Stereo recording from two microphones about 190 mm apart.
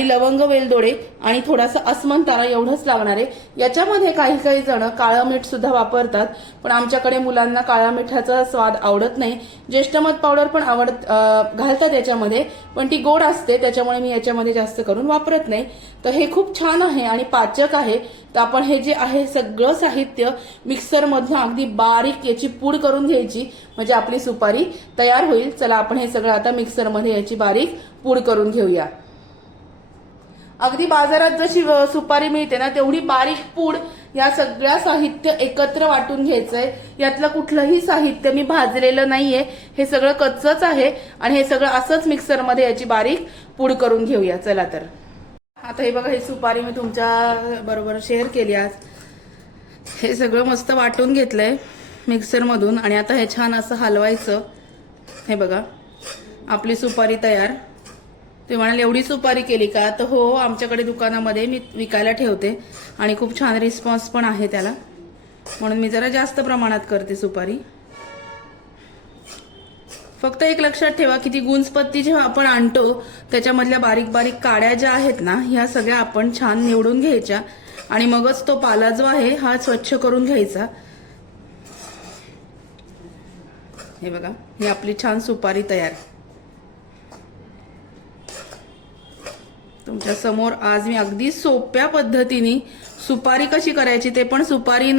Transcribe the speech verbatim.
लवंग, वेलदोडे आणि थोडासा अस्मंतारा एवढंच लावणार आहे। याच्यामध्ये काही काही जण काळं मीठ सुद्धा वापरतात, पण आमच्याकडे मुलांना काळ्या मिठाचा स्वाद आवडत नाही। ज्येष्ठ मध पावडर पण आवडत घालतात याच्यामध्ये, पण ती गोड असते त्याच्यामुळे मी याच्यामध्ये जास्त करून वापरत नाही। तर हे खूप छान आहे आणि पाचक आहे। तर आपण हे जे आहे सगळं साहित्य मिक्सर मधून अगदी बारीक याची पूड करून घ्यायची, म्हणजे आपली सुपारी तयार होईल। चला आपण हे सगळं आता मिक्सर मध्ये याची बारीक पूड करून घेऊया। अगदी बाजारात जशी सुपारी मिळते ना तेवढी बारीक पूड या सगळ्या साहित्य एकत्र वाटून घ्यायचंय। यातलं कुठलंही साहित्य मी भाजलेलं नाहीये, हे सगळं कच्चच आहे आणि हे सगळं असंच मिक्सर मध्ये याची बारीक पूड करून घेऊया। चला तर आता हे बघा, ही सुपारी मी तुमच्या बरोबर शेअर केली आज। हे सगळं मस्त वाटून घेतलंय मिक्सर मधून आणि आता हे छान असं हलवायचं। हे बघा आपली सुपारी तयार। ते म्हणाले एवढी सुपारी केली का, तर हो आमच्याकडे दुकानामध्ये मी विकायला ठेवते आणि खूप छान रिस्पॉन्स पण आहे त्याला, म्हणून मी जरा जास्त प्रमाणात करते सुपारी। फक्त एक लक्षात ठेवा की ती गुंजपत्ती जेव्हा आपण आणतो त्याच्यामधल्या बारीक बारीक काड्या ज्या आहेत ना ह्या सगळ्या आपण छान निवडून घ्यायच्या आणि मगच तो पाला जो आहे हा स्वच्छ करून घ्यायचा। हे बघा ही आपली छान सुपारी तयार तुमच्या समोर आज मी अगदी सोप्या पद्धतीने सुपारी कशी करायची ते पण सुपारी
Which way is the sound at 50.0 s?
65° left (ahead or behind).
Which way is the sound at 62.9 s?
70° left (ahead or behind).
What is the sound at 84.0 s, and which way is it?
A woman's voice, 70° left (ahead or behind).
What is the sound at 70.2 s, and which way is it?
A woman's voice, 70° left (ahead or behind).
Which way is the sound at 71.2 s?
70° left (ahead or behind).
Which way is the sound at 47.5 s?
45° left (ahead or behind).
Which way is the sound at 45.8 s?
5° left (ahead or behind).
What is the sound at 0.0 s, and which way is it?
A woman's voice, 40° right (ahead or behind).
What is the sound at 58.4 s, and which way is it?
Speech, 60° left (ahead or behind).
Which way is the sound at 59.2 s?
45° left (ahead or behind).